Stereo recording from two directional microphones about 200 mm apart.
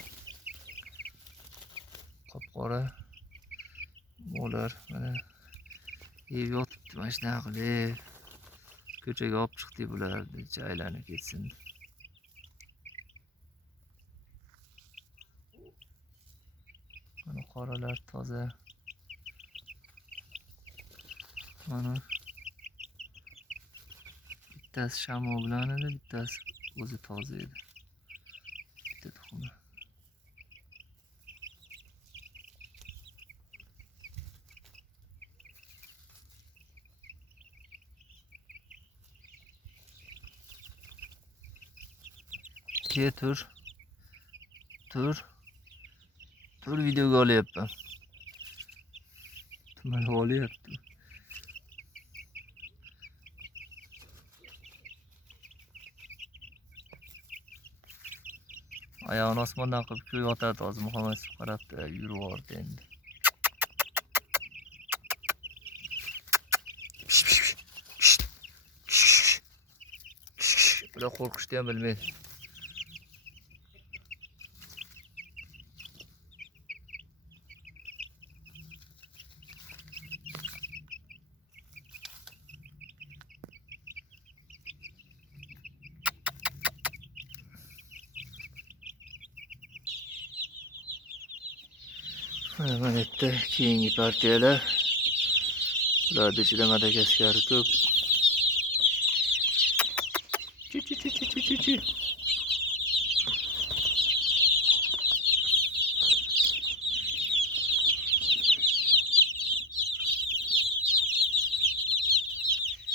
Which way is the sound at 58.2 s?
10° right (ahead or behind).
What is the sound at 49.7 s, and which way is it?
Speech, 15° right (ahead or behind).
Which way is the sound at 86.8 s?
5° right (ahead or behind).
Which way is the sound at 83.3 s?
Centre (ahead or behind).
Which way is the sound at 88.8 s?
5° right (ahead or behind).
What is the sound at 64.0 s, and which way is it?
Chicken, 10° right (ahead or behind).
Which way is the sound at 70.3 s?
15° right (ahead or behind).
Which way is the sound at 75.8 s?
Centre (ahead or behind).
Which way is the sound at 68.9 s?
15° right (ahead or behind).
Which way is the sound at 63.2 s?
10° right (ahead or behind).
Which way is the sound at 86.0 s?
5° right (ahead or behind).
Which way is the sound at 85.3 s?
40° right (ahead or behind).